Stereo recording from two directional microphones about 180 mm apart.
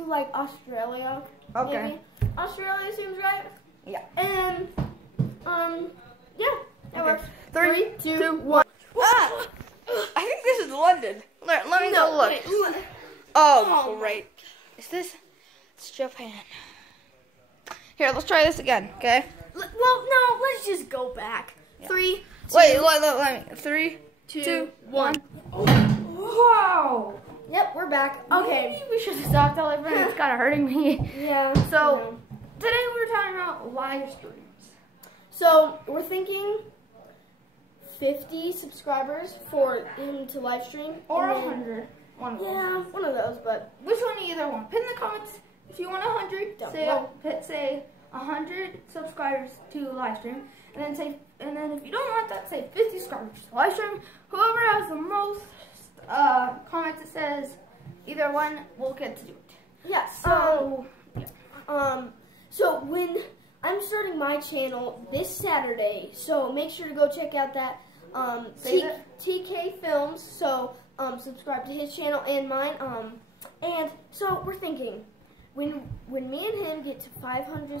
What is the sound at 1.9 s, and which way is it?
A woman's voice, 20° left (ahead or behind).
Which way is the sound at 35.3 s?
25° left (ahead or behind).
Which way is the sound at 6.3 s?
25° left (ahead or behind).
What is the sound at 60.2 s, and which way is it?
A woman's voice, 25° left (ahead or behind).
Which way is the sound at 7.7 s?
25° left (ahead or behind).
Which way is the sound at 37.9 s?
20° left (ahead or behind).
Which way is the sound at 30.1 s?
5° right (ahead or behind).